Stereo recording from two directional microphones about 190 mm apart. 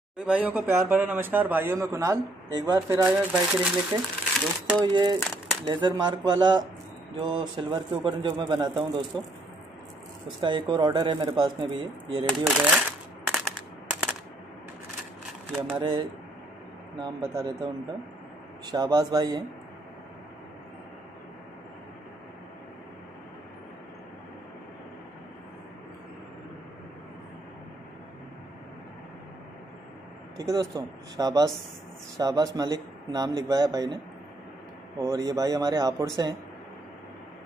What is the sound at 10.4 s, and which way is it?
Speech, 25° right (ahead or behind).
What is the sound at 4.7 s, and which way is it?
Speech, 20° right (ahead or behind).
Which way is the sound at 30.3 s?
20° right (ahead or behind).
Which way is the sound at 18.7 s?
20° right (ahead or behind).